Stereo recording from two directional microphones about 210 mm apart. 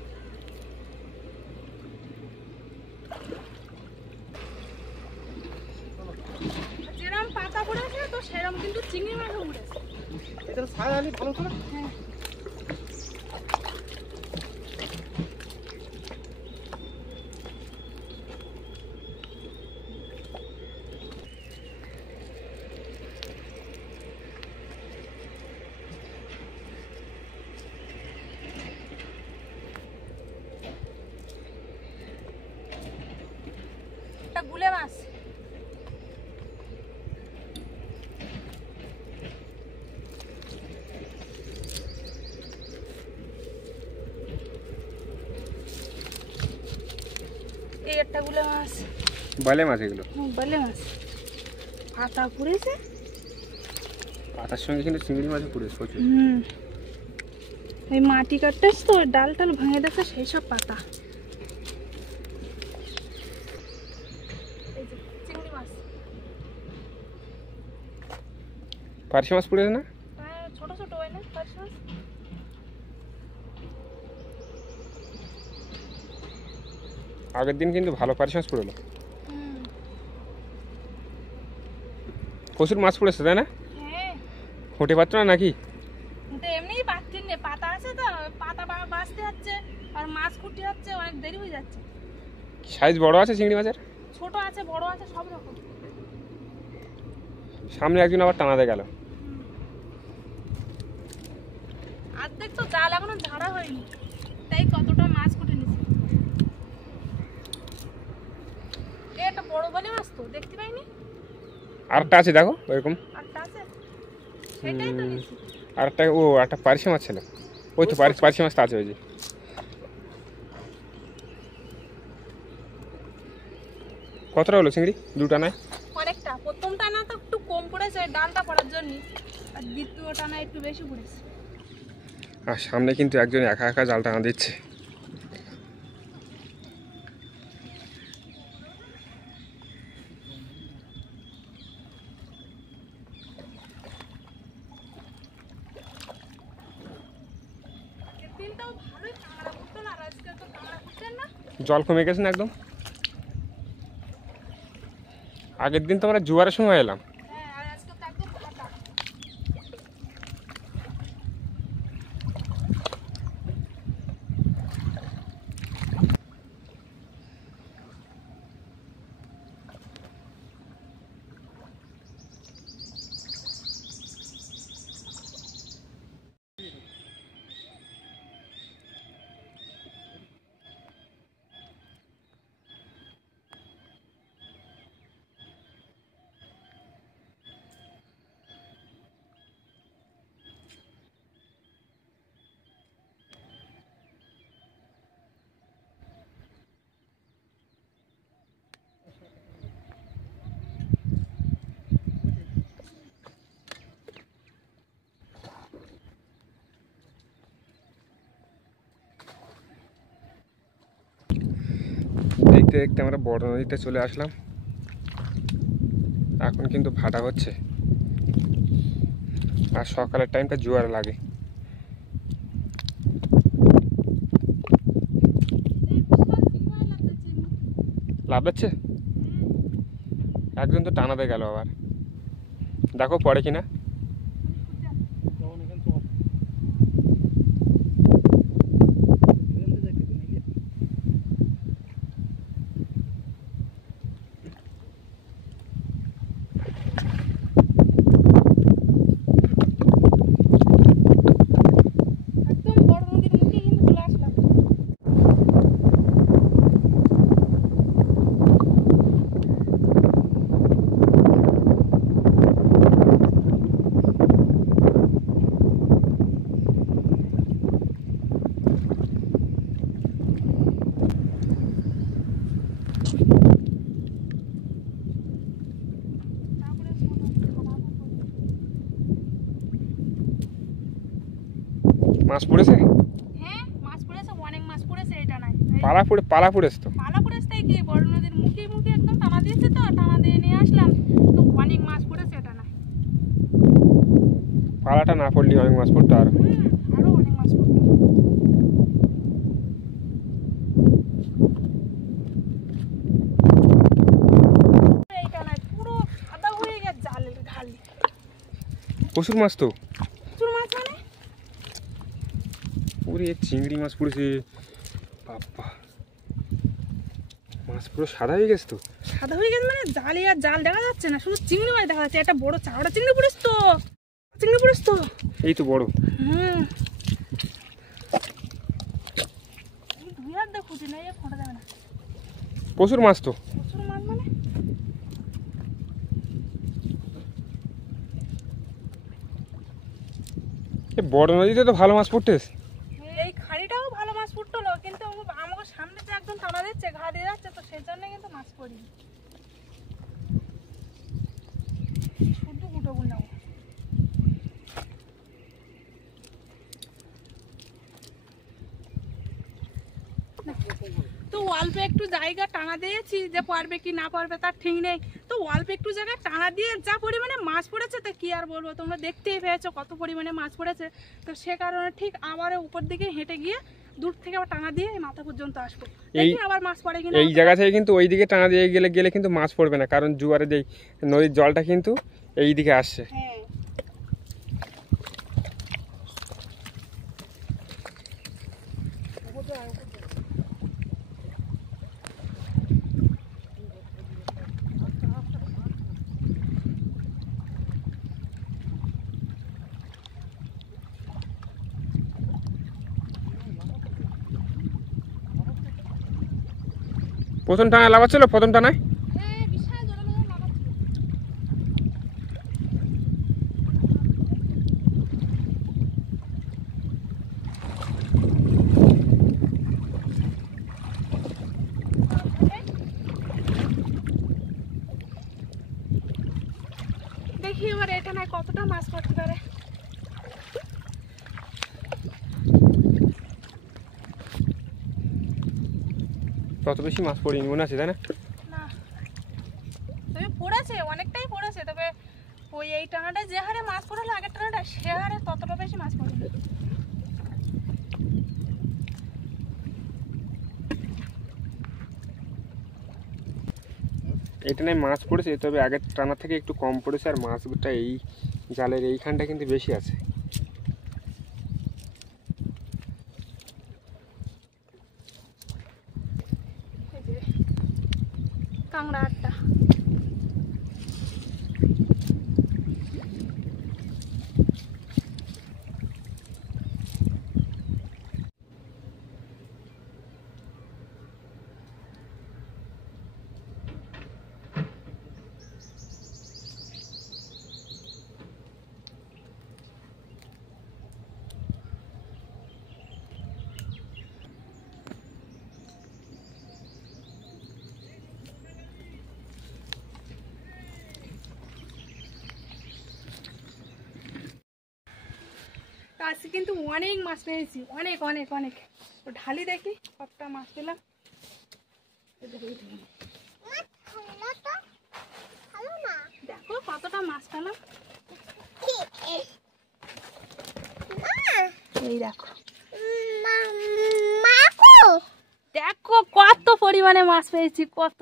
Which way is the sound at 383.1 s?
30° right (ahead or behind).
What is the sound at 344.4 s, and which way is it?
Vehicle, 10° right (ahead or behind).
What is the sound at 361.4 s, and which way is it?
Speech, centre (ahead or behind).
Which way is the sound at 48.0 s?
45° right (ahead or behind).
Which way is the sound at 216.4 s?
Centre (ahead or behind).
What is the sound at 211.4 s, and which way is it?
Boat, centre (ahead or behind).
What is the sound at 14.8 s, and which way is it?
Water, 5° left (ahead or behind).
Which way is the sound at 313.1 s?
Centre (ahead or behind).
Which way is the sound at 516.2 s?
Centre (ahead or behind).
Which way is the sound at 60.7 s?
60° right (ahead or behind).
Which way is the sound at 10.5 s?
10° right (ahead or behind).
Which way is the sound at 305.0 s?
5° left (ahead or behind).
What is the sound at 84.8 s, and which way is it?
Speech, 5° left (ahead or behind).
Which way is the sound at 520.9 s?
55° right (ahead or behind).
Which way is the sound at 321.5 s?
55° right (ahead or behind).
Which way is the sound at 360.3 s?
5° right (ahead or behind).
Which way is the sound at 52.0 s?
40° right (ahead or behind).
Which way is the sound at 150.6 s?
5° left (ahead or behind).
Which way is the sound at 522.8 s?
50° right (ahead or behind).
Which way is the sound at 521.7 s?
15° right (ahead or behind).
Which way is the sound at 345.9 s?
10° right (ahead or behind).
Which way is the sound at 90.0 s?
Centre (ahead or behind).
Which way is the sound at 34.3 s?
Centre (ahead or behind).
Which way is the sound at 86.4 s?
5° right (ahead or behind).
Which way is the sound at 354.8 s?
10° right (ahead or behind).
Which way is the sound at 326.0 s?
50° right (ahead or behind).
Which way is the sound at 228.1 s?
5° left (ahead or behind).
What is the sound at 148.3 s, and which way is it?
Boat, 10° left (ahead or behind).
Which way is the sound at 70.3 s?
5° right (ahead or behind).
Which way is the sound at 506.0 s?
5° left (ahead or behind).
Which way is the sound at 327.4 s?
10° right (ahead or behind).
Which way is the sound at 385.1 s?
25° right (ahead or behind).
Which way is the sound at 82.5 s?
Centre (ahead or behind).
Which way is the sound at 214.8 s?
15° right (ahead or behind).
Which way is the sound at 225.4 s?
30° right (ahead or behind).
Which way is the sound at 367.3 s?
Centre (ahead or behind).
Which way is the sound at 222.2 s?
25° right (ahead or behind).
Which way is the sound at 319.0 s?
55° right (ahead or behind).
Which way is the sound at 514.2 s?
15° right (ahead or behind).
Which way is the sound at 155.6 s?
Centre (ahead or behind).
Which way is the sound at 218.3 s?
15° right (ahead or behind).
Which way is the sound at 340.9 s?
5° left (ahead or behind).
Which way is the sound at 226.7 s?
20° left (ahead or behind).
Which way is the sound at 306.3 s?
10° right (ahead or behind).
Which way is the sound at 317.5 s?
Centre (ahead or behind).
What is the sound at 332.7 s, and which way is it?
Speech, centre (ahead or behind).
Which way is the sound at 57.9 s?
40° right (ahead or behind).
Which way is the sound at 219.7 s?
Centre (ahead or behind).